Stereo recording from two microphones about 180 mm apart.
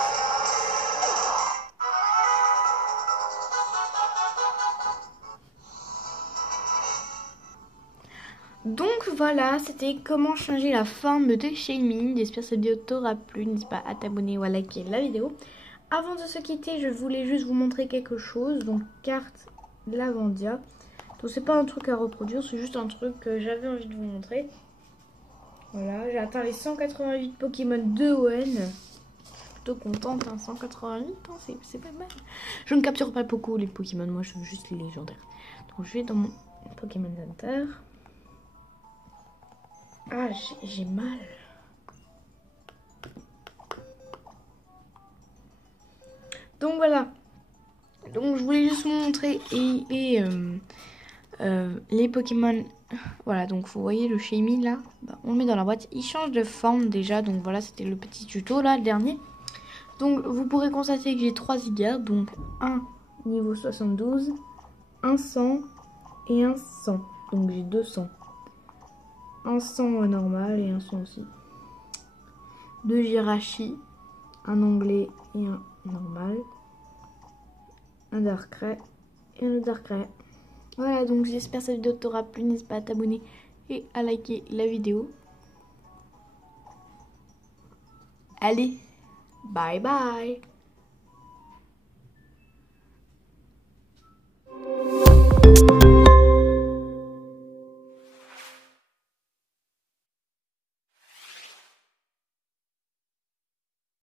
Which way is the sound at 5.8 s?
55° left (ahead or behind).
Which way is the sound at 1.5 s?
50° left (ahead or behind).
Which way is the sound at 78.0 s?
20° left (ahead or behind).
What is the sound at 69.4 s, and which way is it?
Speech, 25° left (ahead or behind).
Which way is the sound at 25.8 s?
10° right (ahead or behind).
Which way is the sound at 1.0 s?
25° left (ahead or behind).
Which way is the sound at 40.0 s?
5° left (ahead or behind).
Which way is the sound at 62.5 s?
10° left (ahead or behind).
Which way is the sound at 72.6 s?
15° left (ahead or behind).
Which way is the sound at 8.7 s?
10° left (ahead or behind).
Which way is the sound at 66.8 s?
25° left (ahead or behind).